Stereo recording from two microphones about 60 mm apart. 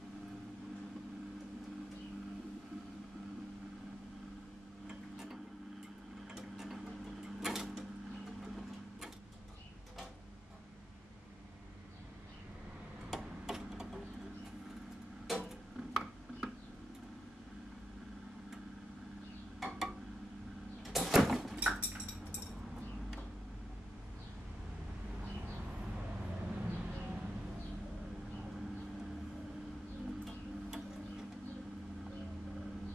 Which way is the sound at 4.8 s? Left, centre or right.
Centre.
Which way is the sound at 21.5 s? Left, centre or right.
Centre.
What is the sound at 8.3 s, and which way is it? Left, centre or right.
Vehicle, centre.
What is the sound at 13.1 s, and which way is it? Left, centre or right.
Tick-tock, centre.